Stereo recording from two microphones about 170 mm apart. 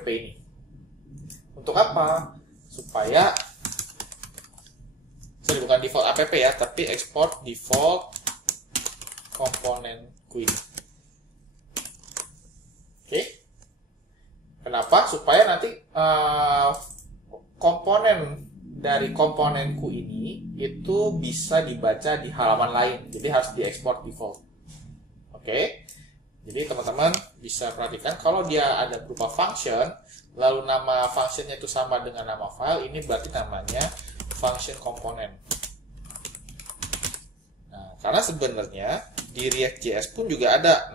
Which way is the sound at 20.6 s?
25° right (ahead or behind).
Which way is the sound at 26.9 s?
35° right (ahead or behind).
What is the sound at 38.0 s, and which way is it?
Speech, 40° right (ahead or behind).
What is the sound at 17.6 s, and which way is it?
Speech, 25° right (ahead or behind).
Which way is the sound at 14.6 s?
25° right (ahead or behind).